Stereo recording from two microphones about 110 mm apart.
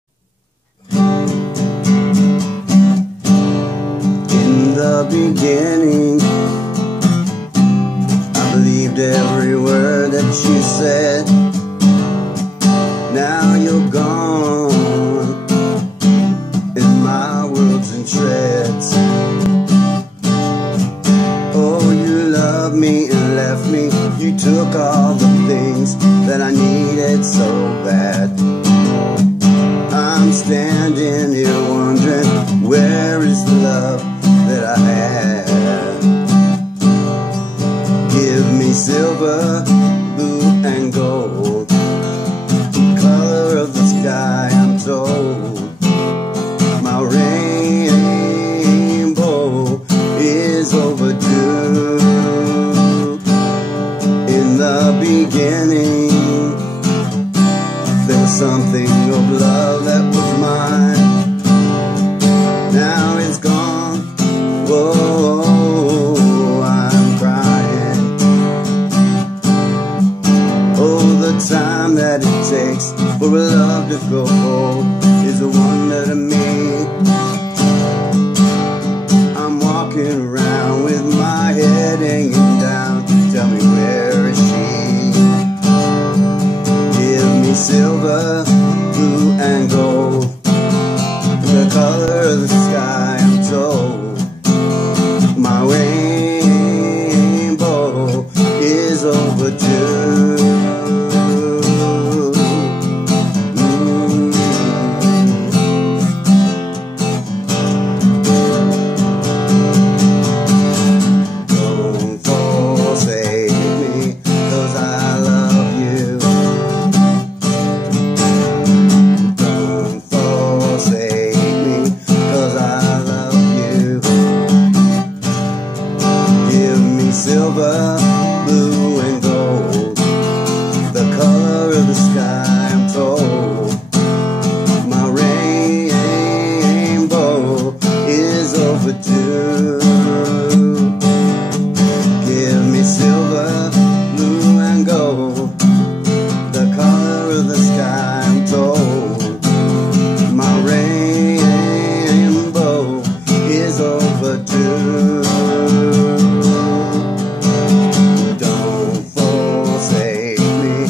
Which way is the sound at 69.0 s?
35° left (ahead or behind).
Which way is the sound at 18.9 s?
35° left (ahead or behind).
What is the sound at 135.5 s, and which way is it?
Music, 20° left (ahead or behind).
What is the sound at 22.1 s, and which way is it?
Music, 25° left (ahead or behind).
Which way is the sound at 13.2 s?
25° left (ahead or behind).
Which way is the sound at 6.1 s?
35° left (ahead or behind).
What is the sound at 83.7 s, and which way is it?
Music, 30° left (ahead or behind).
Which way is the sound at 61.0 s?
40° left (ahead or behind).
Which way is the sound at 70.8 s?
20° left (ahead or behind).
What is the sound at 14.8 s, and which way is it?
Music, 35° left (ahead or behind).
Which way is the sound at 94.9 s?
35° left (ahead or behind).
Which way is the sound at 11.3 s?
35° left (ahead or behind).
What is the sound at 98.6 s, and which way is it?
Music, 20° left (ahead or behind).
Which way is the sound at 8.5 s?
20° left (ahead or behind).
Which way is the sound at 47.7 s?
30° left (ahead or behind).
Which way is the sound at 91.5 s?
30° left (ahead or behind).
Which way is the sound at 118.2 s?
35° left (ahead or behind).